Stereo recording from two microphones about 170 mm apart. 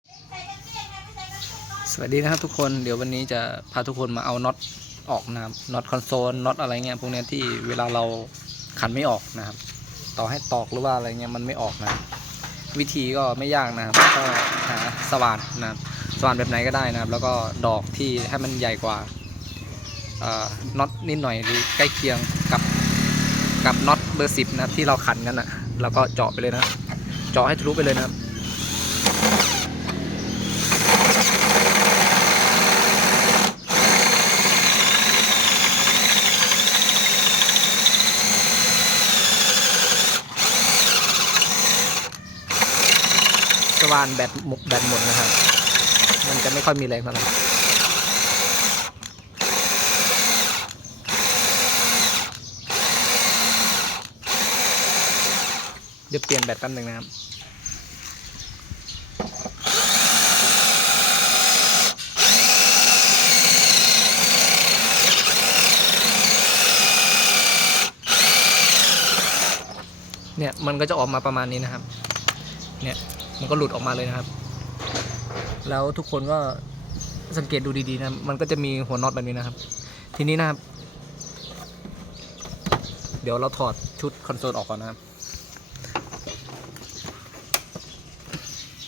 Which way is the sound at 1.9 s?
15° left (ahead or behind).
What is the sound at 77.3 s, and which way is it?
Speech, 5° right (ahead or behind).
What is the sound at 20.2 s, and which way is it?
Speech, centre (ahead or behind).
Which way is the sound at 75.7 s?
10° right (ahead or behind).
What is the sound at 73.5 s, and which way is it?
Speech, centre (ahead or behind).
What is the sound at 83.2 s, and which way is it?
Speech, 15° right (ahead or behind).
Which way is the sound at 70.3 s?
10° right (ahead or behind).